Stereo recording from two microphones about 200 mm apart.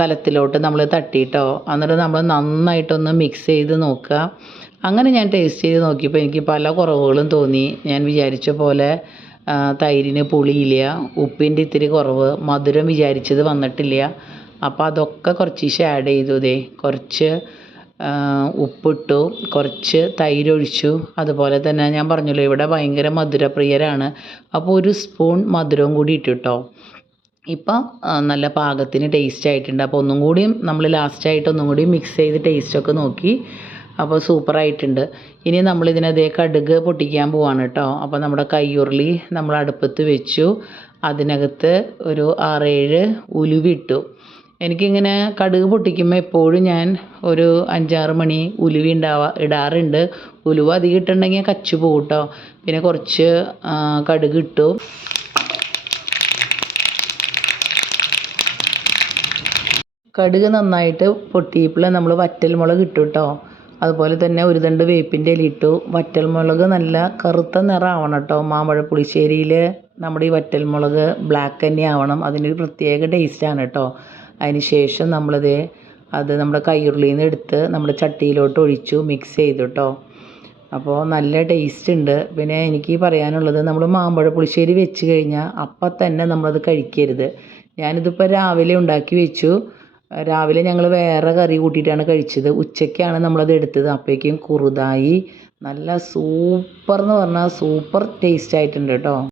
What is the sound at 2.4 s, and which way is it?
Speech, centre (ahead or behind).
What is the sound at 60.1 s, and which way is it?
A man's voice, 20° right (ahead or behind).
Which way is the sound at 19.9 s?
5° right (ahead or behind).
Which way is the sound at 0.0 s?
10° right (ahead or behind).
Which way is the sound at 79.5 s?
15° right (ahead or behind).